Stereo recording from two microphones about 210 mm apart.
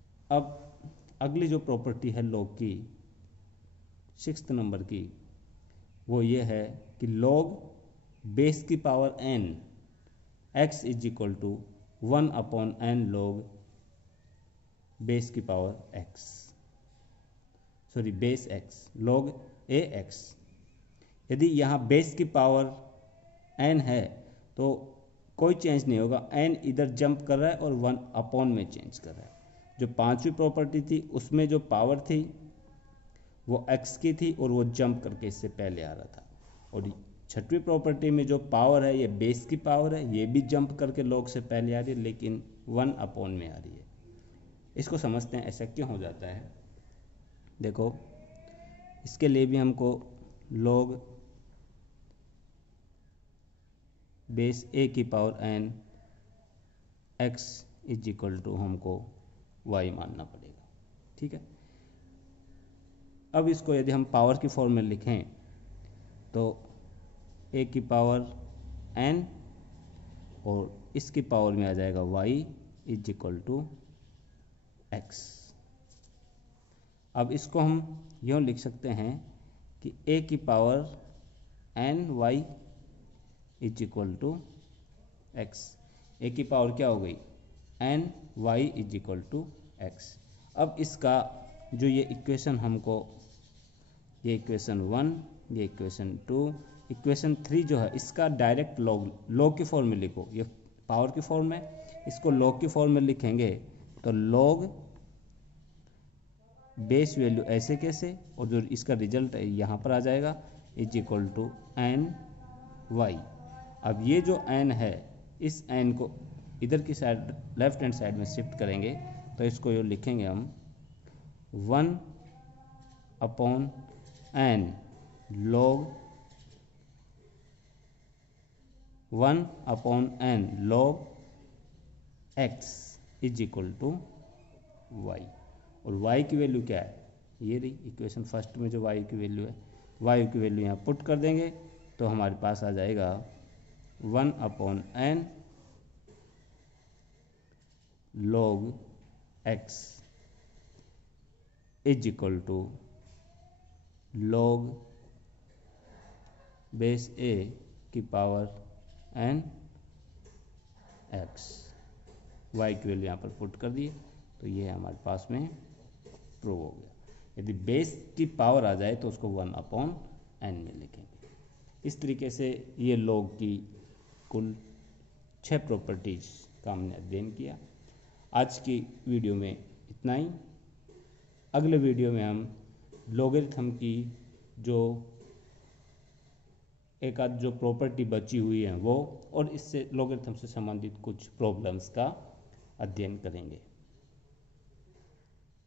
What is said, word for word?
अब अगली जो प्रॉपर्टी है लॉग की, सिक्स्थ नंबर की, वो ये है कि लॉग बेस की power n x is equal to one upon N log base की power x, sorry base x, log ए एक्स। यदि यहाँ बेस की पावर n है तो कोई चेंज नहीं होगा, n इधर जंप कर रहा है और वन अपॉन में चेंज कर रहा है। जो पांचवी प्रॉपर्टी थी उसमें जो पावर थी वो x की थी और वो जंप करके इससे पहले आ रहा था, और छठवीं प्रॉपर्टी में जो पावर है ये बेस की पावर है, ये भी जंप करके लॉग से पहले आ रही है लेकिन वन अपॉन में आ रही है। इसको समझते हैं ऐसा क्यों हो जाता है। देखो इसके लिए भी हमको लॉग बेस ए की power N x is equal to हमको वाई मानना पड़ेगा, ठीक है। अब इसको यदि हम पावर की फॉर्म में लिखें तो ए की पावर एन और इसकी पावर में आ जाएगा Y is equal to x. अब इसको हम यूँ लिख सकते हैं कि ए की power N Y is equal to x. ए की पावर क्या हो गई, N Y is equal to x. अब इसका जो ये इक्वेशन हमको, ये इक्वेशन वन, ये इक्वेशन टू, इक्वेशन थ्री जो है इसका डायरेक्ट लॉग लॉग की फॉर्म में लिखो। ये पावर की फॉर्म में, इसको लॉग की फॉर्म में लिखेंगे तो लॉग बेस वैल्यू ऐसे कैसे, और जो इसका रिजल्ट है यहाँ पर आ जाएगा is equal to N Y. अब ये जो n है इस n को इधर की साइड लेफ्ट हैंड साइड में शिफ्ट करेंगे तो इसको ये लिखेंगे हम one upon N log one upon N log x is equal to Y. और y की वैल्यू क्या है, ये रही इक्वेशन फर्स्ट में जो y की वैल्यू है, y की वैल्यू यहाँ पुट कर देंगे तो हमारे पास आ जाएगा one upon N log x is equal to log base a की पावर n x। y की वैल्यू यहाँ पर पुट कर दिए तो ये हमारे पास में प्रूव हो गया। यदि बेस की पावर आ जाए तो उसको वन अपॉन एन में लिखेंगे। इस तरीके से ये लॉग की कुल छह प्रॉपर्टीज का हमने अध्ययन किया। आज की वीडियो में इतना ही। अगले वीडियो में हम लॉगरिथम की जो एक आध जो प्रॉपर्टी बची हुई है वो और इससे लॉगरिथम से संबंधित कुछ प्रॉब्लम्स का अध्ययन करेंगे।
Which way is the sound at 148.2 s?
50° left (ahead or behind).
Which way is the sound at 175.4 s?
40° left (ahead or behind).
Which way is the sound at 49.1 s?
45° left (ahead or behind).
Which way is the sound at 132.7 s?
45° left (ahead or behind).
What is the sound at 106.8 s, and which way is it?
Speech, 45° left (ahead or behind).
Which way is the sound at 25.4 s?
40° left (ahead or behind).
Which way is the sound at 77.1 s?
45° left (ahead or behind).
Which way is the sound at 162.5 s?
45° left (ahead or behind).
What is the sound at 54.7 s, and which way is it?
A man's voice, 45° left (ahead or behind).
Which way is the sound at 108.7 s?
45° left (ahead or behind).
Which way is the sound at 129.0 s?
45° left (ahead or behind).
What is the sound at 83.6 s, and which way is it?
A man's voice, 45° left (ahead or behind).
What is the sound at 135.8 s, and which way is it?
A man's voice, 45° left (ahead or behind).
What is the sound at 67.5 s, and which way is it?
A man's voice, 50° left (ahead or behind).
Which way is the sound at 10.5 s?
40° left (ahead or behind).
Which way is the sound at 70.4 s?
45° left (ahead or behind).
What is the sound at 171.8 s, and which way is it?
A man's voice, 35° left (ahead or behind).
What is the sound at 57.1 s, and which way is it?
A man's voice, 45° left (ahead or behind).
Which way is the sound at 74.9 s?
40° left (ahead or behind).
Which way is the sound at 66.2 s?
45° left (ahead or behind).